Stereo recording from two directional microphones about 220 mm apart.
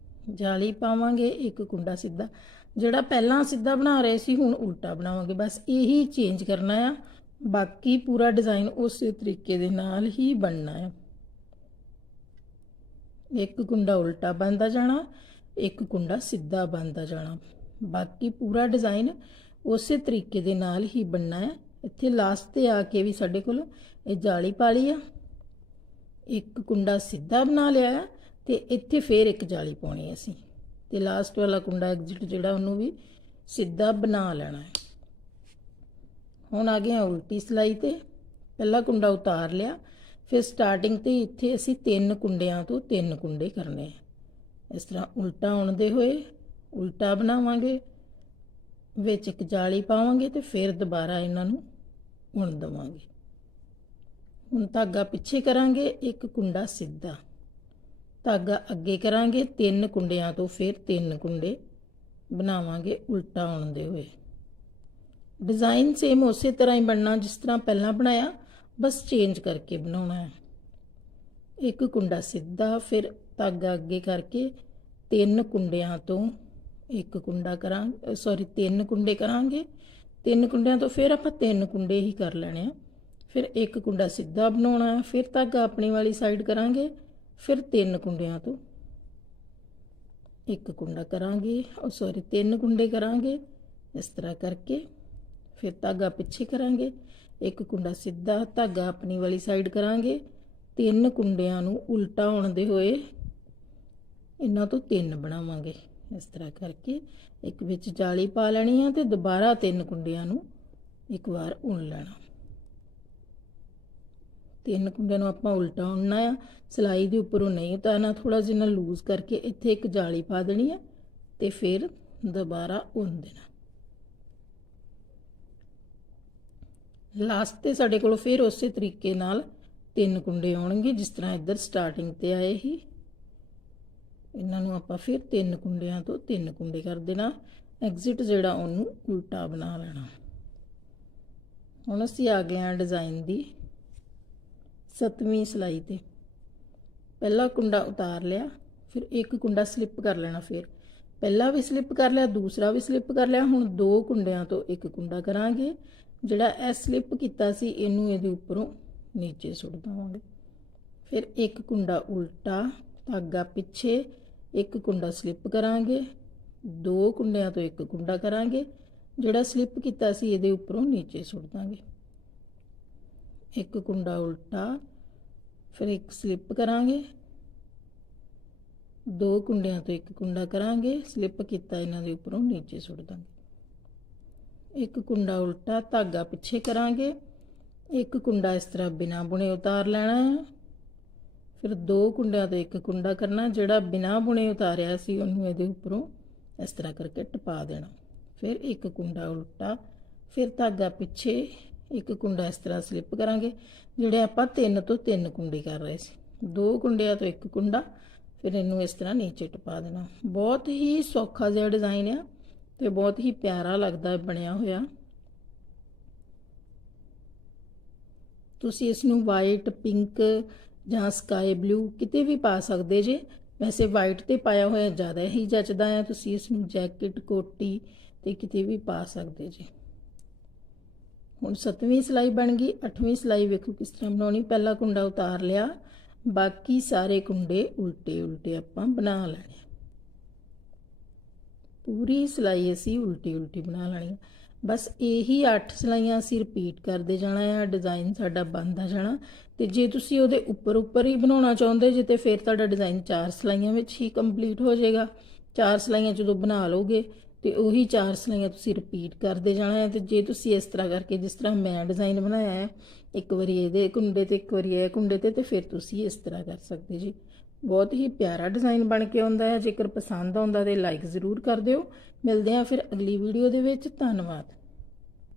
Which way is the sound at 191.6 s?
25° left (ahead or behind).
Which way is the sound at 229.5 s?
25° left (ahead or behind).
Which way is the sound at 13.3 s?
20° left (ahead or behind).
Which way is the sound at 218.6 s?
25° left (ahead or behind).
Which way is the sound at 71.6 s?
25° left (ahead or behind).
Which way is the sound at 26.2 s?
20° left (ahead or behind).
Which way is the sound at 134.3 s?
25° left (ahead or behind).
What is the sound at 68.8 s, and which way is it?
Speech, 25° left (ahead or behind).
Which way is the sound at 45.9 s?
20° left (ahead or behind).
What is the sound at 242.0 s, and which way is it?
A woman's voice, 20° left (ahead or behind).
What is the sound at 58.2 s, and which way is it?
A woman's voice, 20° left (ahead or behind).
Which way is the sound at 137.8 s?
20° left (ahead or behind).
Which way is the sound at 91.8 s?
25° left (ahead or behind).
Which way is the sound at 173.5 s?
25° left (ahead or behind).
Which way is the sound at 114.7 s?
25° left (ahead or behind).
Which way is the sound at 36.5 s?
20° left (ahead or behind).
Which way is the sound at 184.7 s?
20° left (ahead or behind).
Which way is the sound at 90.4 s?
20° left (ahead or behind).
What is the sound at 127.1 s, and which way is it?
Speech, 20° left (ahead or behind).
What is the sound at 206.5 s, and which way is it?
Speech, 25° left (ahead or behind).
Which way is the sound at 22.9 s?
20° left (ahead or behind).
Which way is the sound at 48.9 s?
20° left (ahead or behind).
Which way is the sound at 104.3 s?
25° left (ahead or behind).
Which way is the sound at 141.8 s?
20° left (ahead or behind).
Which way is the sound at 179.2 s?
25° left (ahead or behind).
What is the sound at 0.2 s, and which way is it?
Speech, 20° left (ahead or behind).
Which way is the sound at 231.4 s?
20° left (ahead or behind).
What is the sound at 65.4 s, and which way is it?
A woman's voice, 20° left (ahead or behind).